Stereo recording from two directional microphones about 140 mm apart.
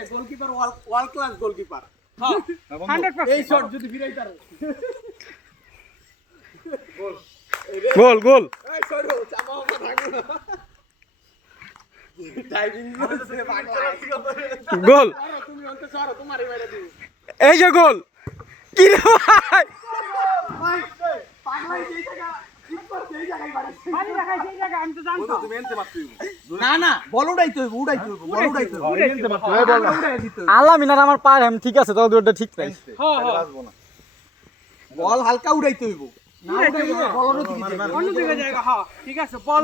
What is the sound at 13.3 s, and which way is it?
Speech, 90° left.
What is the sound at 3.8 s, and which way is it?
Speech, 90° left.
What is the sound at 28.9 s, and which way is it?
Speech, 85° right.